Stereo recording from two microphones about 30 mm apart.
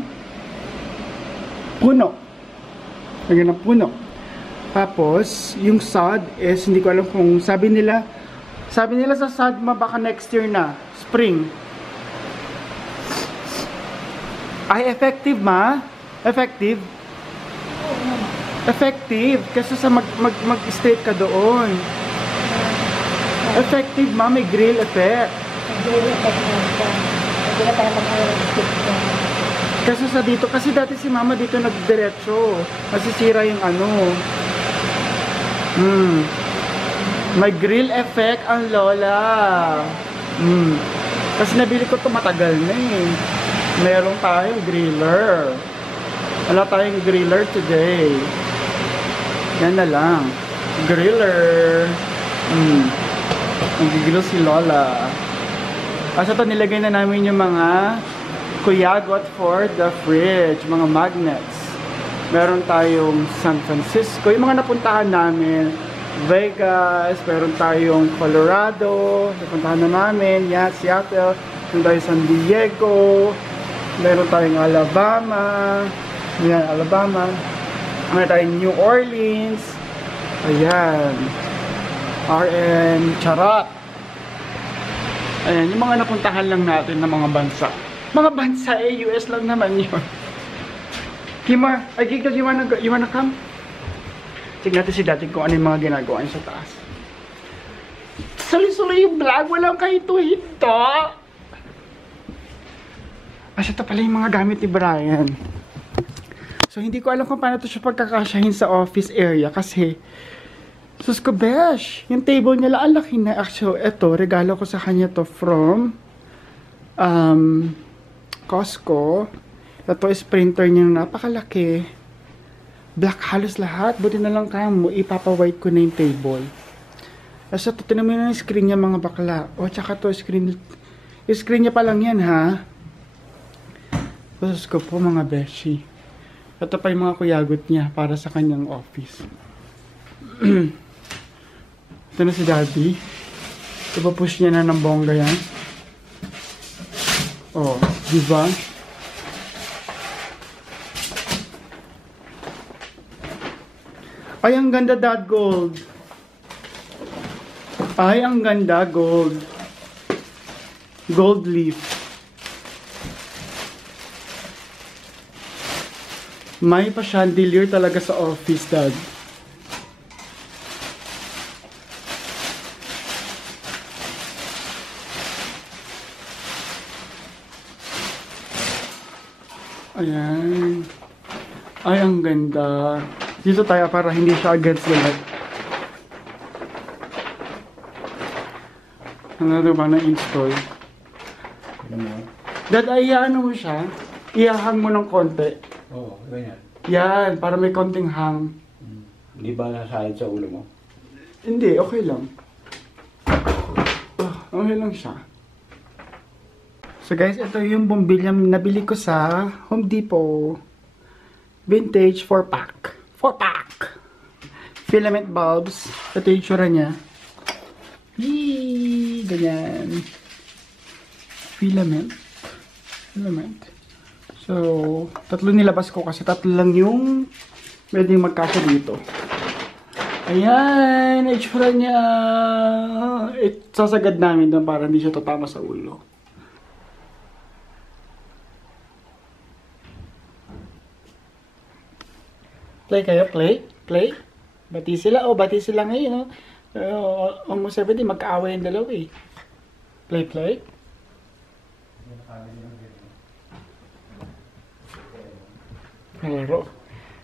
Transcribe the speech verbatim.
puno. Lagyan ng puno. Tapos, yung sod is, hindi ko alam kung sabi nila, sabi nila sa sod, baka next year na, spring. Ay, effective ma? Effective? Effective. Kasi sa mag, mag, mag-stay ka doon. Effective ma, may grill effect. Grill effect na. Hindi na tayo mag-stick ko. Kasi sa dito, kasi dati si mama dito nagdiretso. Masisira yung ano. Hmm. May grill effect ang lola. Hmm. Kasi nabili ko ito matagal na eh. Meron tayong griller. Wala tayong griller today. Yan na lang. Griller. Hmm. Nagigilo si lola. Kasi ito nilagay na namin yung mga kuyagot for the fridge, mga magnets. Meron tayong San Francisco, yung mga napuntahan namin, Vegas, meron tayong Colorado, napuntahan na namin, yeah, Seattle, meron tayong San Diego, meron tayong Alabama, yan, Alabama, meron tayong New Orleans, ayan, R N, charot. Ayan, yung mga napuntahan lang natin ng mga bansa. Mga bansa eh, U S lang naman yun. Himar, ay Giggle, you wanna, you wanna come? Tignan natin si dati kung ano yung mga ginagawa niya sa taas. Sali-sali yung vlog, walang kahito-hito. As ito pala yung mga gamit ni Brian. So hindi ko alam kung paano ito siya pagkakasyahin sa office area kasi sus ko besh, yung table niya lang, laki na. Actually, ito, regalo ko sa kanya to from um, Costco. Ito is printer niya na napakalaki. Black halos lahat. Buti na lang kamo, ipapa-white ko na yung table. Kasi ito, tinan mo yung screen niya mga bakla. O, tsaka to, screen, yung screen niya pa lang yan ha. Sus ko po mga beshi. Ito pa yung mga kuyagot niya para sa kanyang office. Ito na si Daddy. Ipapush niya na ng bongga yan. Oh, diba? Ay, ang ganda Dad Gold. Ay, ang ganda Gold. Gold leaf. May pa chandelier talaga sa office, Dad. Ayan. Ay, ang ganda. Dito tayo para hindi siya against the light. Ano ba na-install? Dad, ay ano mo siya? Ihahang mo ng konti. Oo, oh, ganyan. Yan, para may konting hang. Hmm. Hindi ba nasahid sa ulo mo? Hindi, okay lang. Oh, okay lang siya. So guys, ito yung bumbilya nabili ko sa Home Depot. Vintage four pack. four pack. Filament bulbs. Ito yung tsura niya. Yee! Ganyan. Filament. Filament. So, tatlo nilabas ko kasi tatlo lang yung pwedeng magkasya dito. Ayan! Yung tsura niya. It, sasagad namin doon para hindi siya tatama sa ulo. Play kayo, play, play. Bati sila, oh, bati sila ngayon, no? Uh, almost every day, magkaaway yung dalawa, eh. Play, play. Laro.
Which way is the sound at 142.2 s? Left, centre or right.
Centre.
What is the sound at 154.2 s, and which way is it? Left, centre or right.
A man's voice, centre.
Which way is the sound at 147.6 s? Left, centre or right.
Centre.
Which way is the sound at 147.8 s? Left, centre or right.
Centre.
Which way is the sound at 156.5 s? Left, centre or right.
Centre.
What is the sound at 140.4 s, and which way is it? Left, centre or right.
Speech, centre.